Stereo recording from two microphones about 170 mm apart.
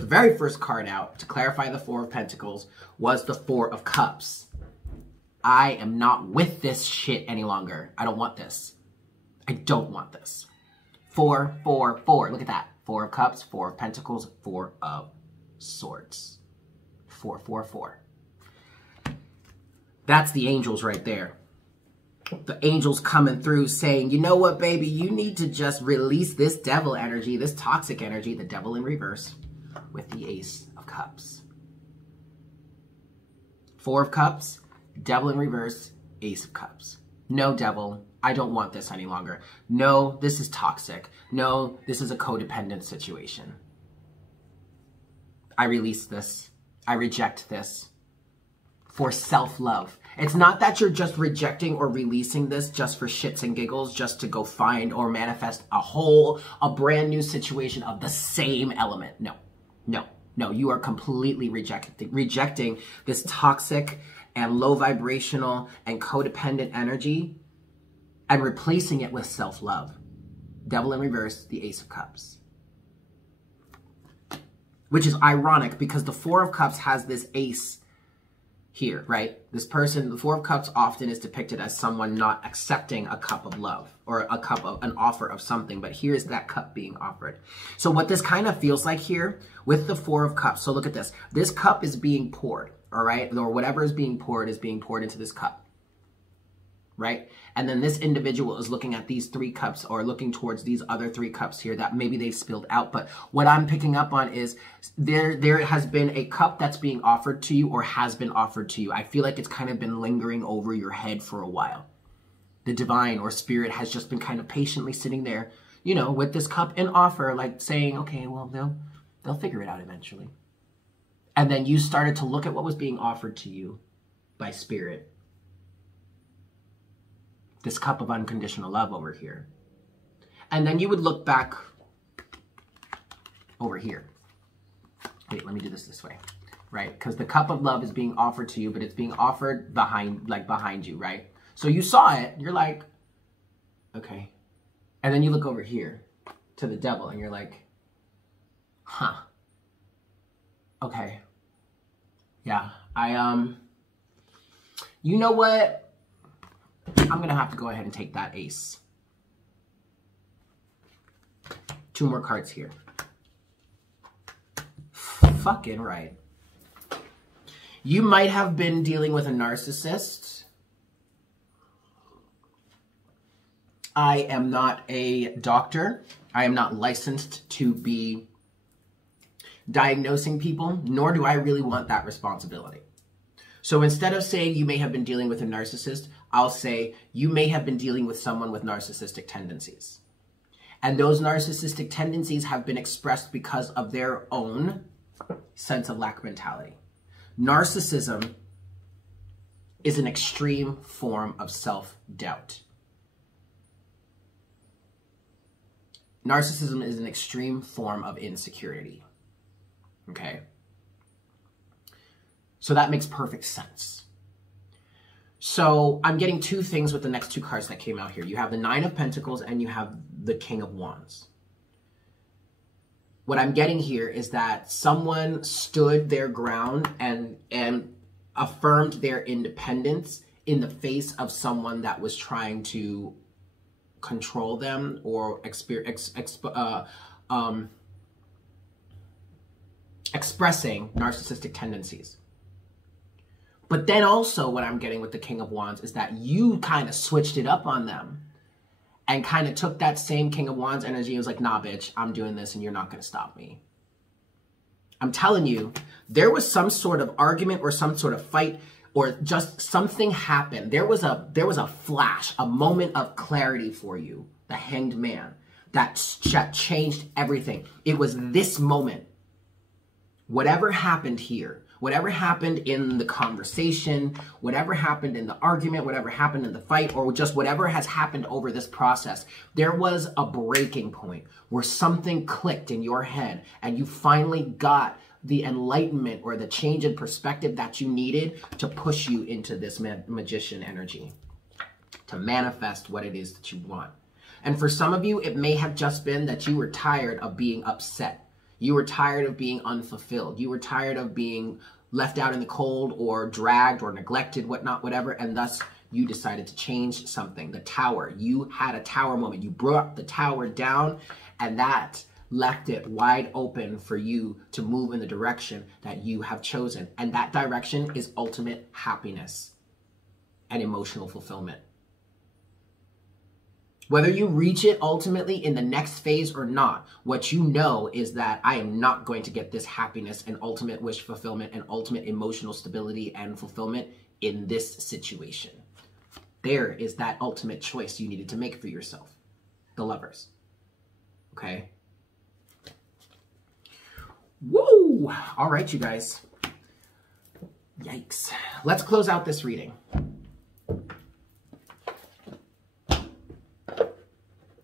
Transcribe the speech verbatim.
The very first card out to clarify the Four of Pentacles was the Four of Cups. I am not with this shit any longer. I don't want this. I don't want this. Four, four, four. Look at that. Four of Cups, Four of Pentacles, Four of Swords. Four, four, four. That's the angels right there. The angels coming through saying, you know what, baby? You need to just release this devil energy, this toxic energy, the devil in reverse, with the Ace of Cups. Four of Cups, devil in reverse, Ace of Cups. No, devil, I don't want this any longer. No, this is toxic. No, this is a codependent situation. I release this. I reject this for self-love. It's not that you're just rejecting or releasing this just for shits and giggles, just to go find or manifest a whole, a brand new situation of the same element. No, no, no. You are completely rejecting, rejecting this toxic and low vibrational and codependent energy and replacing it with self-love. Devil in reverse, the Ace of Cups. Which is ironic because the Four of Cups has this ace here, right? This person, the Four of Cups often is depicted as someone not accepting a cup of love or a cup of an offer of something, but here's that cup being offered. So what this kind of feels like here with the Four of Cups, so look at this. This cup is being poured, all right? Or whatever is being poured is being poured into this cup, right? And then this individual is looking at these three cups or looking towards these other three cups here that maybe they've spilled out. But what I'm picking up on is there, there has been a cup that's being offered to you or has been offered to you. I feel like it's kind of been lingering over your head for a while. The divine or spirit has just been kind of patiently sitting there, you know, with this cup in offer, like saying, okay, well, they'll, they'll figure it out eventually. And then you started to look at what was being offered to you by spirit. This cup of unconditional love over here. And then you would look back over here. Wait, let me do this this way, right? Because the cup of love is being offered to you, but it's being offered behind, like behind you, right? So you saw it, you're like, okay. And then you look over here to the devil and you're like, huh, okay. Yeah, I, um, you know what? I'm going to have to go ahead and take that ace. Two more cards here. Fucking right. You might have been dealing with a narcissist. I am not a doctor. I am not licensed to be diagnosing people, nor do I really want that responsibility. So instead of saying you may have been dealing with a narcissist, I'll say you may have been dealing with someone with narcissistic tendencies. And those narcissistic tendencies have been expressed because of their own sense of lack mentality. Narcissism is an extreme form of self-doubt. Narcissism is an extreme form of insecurity. Okay? So that makes perfect sense. So I'm getting two things with the next two cards that came out here. You have the Nine of Pentacles and you have the King of Wands. What I'm getting here is that someone stood their ground and, and affirmed their independence in the face of someone that was trying to control them or exper ex exp uh, um, expressing narcissistic tendencies. But then also what I'm getting with the King of Wands is that you kind of switched it up on them and kind of took that same King of Wands energy and was like, nah, bitch, I'm doing this and you're not going to stop me. I'm telling you, there was some sort of argument or some sort of fight or just something happened. There was a, there was a flash, a moment of clarity for you, the Hanged Man, that changed everything. It was this moment. Whatever happened here, whatever happened in the conversation, whatever happened in the argument, whatever happened in the fight, or just whatever has happened over this process, there was a breaking point where something clicked in your head and you finally got the enlightenment or the change in perspective that you needed to push you into this ma- magician energy, to manifest what it is that you want. And for some of you, it may have just been that you were tired of being upset. You were tired of being unfulfilled. You were tired of being left out in the cold or dragged or neglected, whatnot, whatever, and thus you decided to change something. The tower. You had a tower moment. You brought the tower down, and that left it wide open for you to move in the direction that you have chosen. And that direction is ultimate happiness and emotional fulfillment. Whether you reach it ultimately in the next phase or not, what you know is that I am not going to get this happiness and ultimate wish fulfillment and ultimate emotional stability and fulfillment in this situation. There is that ultimate choice you needed to make for yourself. The Lovers. Okay? Woo! All right, you guys. Yikes. Let's close out this reading.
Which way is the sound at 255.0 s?
5° left (ahead or behind).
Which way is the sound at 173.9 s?
10° left (ahead or behind).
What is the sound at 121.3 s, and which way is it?
Speech, 5° left (ahead or behind).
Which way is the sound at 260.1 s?
5° left (ahead or behind).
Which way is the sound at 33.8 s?
5° left (ahead or behind).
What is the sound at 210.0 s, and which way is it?
Speech, 5° left (ahead or behind).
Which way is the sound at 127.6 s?
Centre (ahead or behind).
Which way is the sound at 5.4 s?
5° left (ahead or behind).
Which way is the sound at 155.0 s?
10° left (ahead or behind).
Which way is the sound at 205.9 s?
10° left (ahead or behind).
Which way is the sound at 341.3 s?
Centre (ahead or behind).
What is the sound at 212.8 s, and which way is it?
Speech, 5° left (ahead or behind).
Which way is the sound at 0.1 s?
Centre (ahead or behind).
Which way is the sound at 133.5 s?
5° left (ahead or behind).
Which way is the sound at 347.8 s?
10° left (ahead or behind).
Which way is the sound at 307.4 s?
5° left (ahead or behind).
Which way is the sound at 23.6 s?
10° left (ahead or behind).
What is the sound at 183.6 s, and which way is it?
Speech, 5° left (ahead or behind).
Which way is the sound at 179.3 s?
5° left (ahead or behind).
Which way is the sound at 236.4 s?
Centre (ahead or behind).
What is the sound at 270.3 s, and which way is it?
Speech, centre (ahead or behind).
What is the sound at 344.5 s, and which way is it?
Speech, 10° left (ahead or behind).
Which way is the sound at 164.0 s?
30° right (ahead or behind).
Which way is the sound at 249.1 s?
5° left (ahead or behind).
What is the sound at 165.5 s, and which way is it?
Speech, 10° left (ahead or behind).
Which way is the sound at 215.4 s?
5° left (ahead or behind).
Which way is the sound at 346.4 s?
10° right (ahead or behind).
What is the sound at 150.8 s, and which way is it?
Speech, 10° left (ahead or behind).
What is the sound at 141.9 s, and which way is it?
Speech, 10° left (ahead or behind).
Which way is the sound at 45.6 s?
10° left (ahead or behind).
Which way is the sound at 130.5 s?
Centre (ahead or behind).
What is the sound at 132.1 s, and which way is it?
Computer keyboard, 15° left (ahead or behind).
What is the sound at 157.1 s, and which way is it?
Speech, 5° left (ahead or behind).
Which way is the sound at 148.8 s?
5° left (ahead or behind).